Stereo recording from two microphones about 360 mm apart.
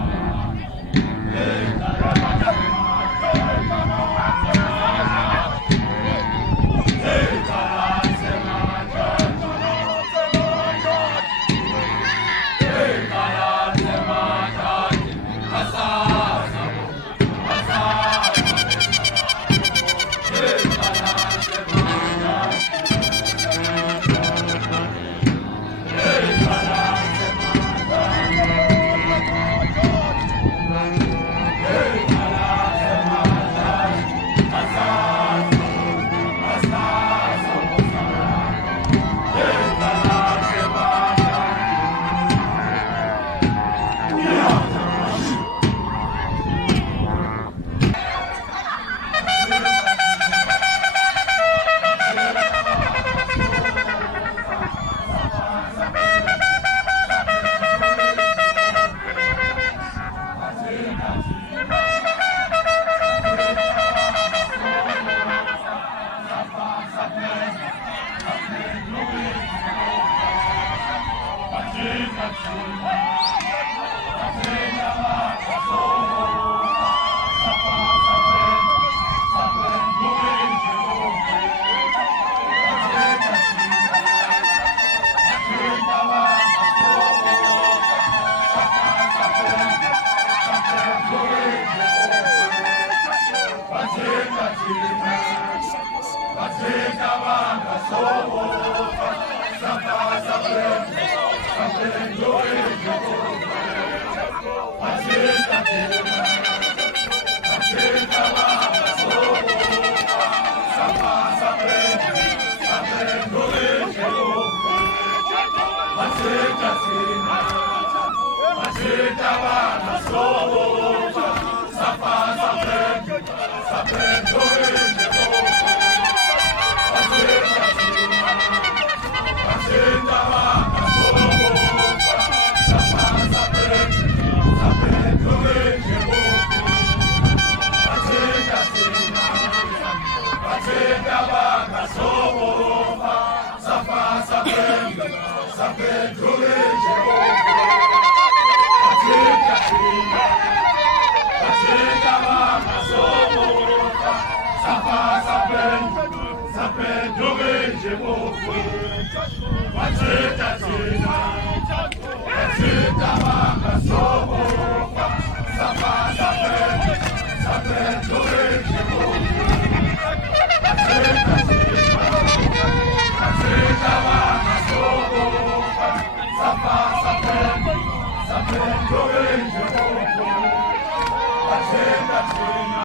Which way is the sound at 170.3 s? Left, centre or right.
Left.